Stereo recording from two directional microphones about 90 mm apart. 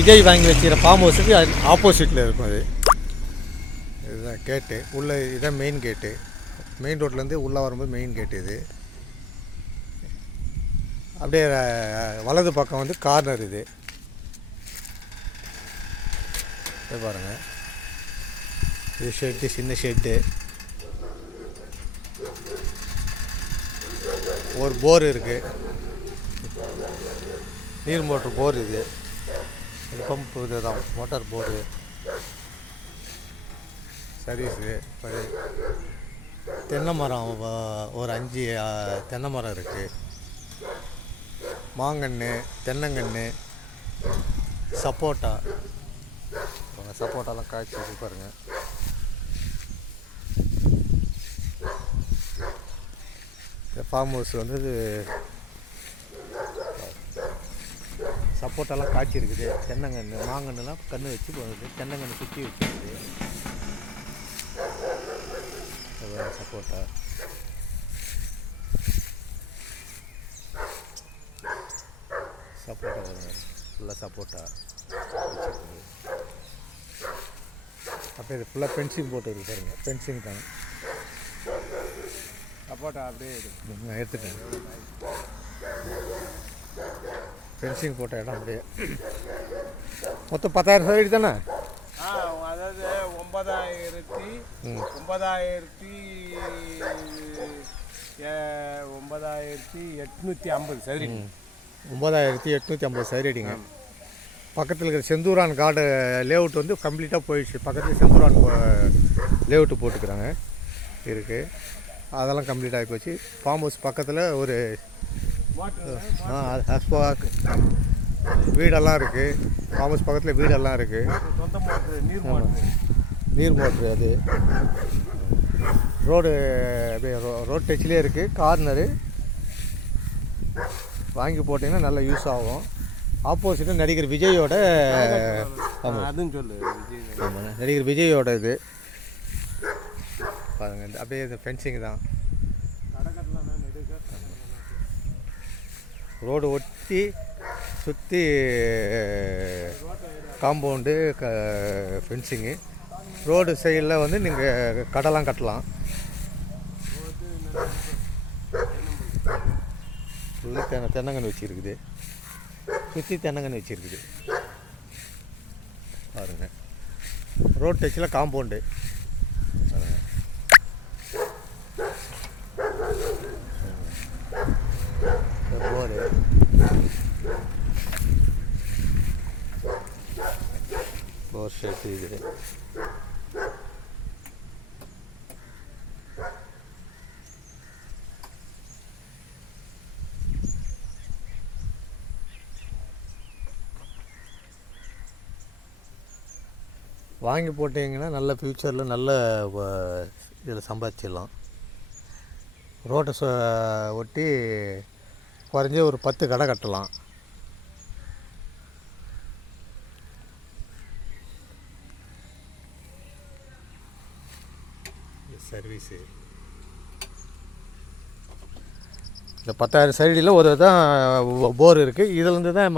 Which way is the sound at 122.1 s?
30° right (ahead or behind).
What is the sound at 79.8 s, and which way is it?
Speech, 15° right (ahead or behind).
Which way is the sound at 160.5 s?
10° right (ahead or behind).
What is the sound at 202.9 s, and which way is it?
Speech, 45° right (ahead or behind).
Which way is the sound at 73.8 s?
15° left (ahead or behind).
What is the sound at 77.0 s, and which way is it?
Dog, 15° right (ahead or behind).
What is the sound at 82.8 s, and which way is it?
Speech, 10° right (ahead or behind).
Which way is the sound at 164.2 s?
5° right (ahead or behind).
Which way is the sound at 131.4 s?
20° right (ahead or behind).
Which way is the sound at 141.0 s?
Centre (ahead or behind).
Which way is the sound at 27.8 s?
10° right (ahead or behind).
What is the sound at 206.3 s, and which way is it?
Speech, 30° right (ahead or behind).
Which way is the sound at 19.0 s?
15° right (ahead or behind).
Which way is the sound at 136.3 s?
25° right (ahead or behind).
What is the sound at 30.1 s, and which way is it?
Speech, centre (ahead or behind).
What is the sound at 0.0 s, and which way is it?
Speech, 15° right (ahead or behind).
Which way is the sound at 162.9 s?
5° right (ahead or behind).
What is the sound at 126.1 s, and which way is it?
Speech, 25° right (ahead or behind).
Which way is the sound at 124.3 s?
5° left (ahead or behind).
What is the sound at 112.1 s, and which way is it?
Speech, 25° right (ahead or behind).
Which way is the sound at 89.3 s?
15° right (ahead or behind).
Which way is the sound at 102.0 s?
40° right (ahead or behind).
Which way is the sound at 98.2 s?
25° right (ahead or behind).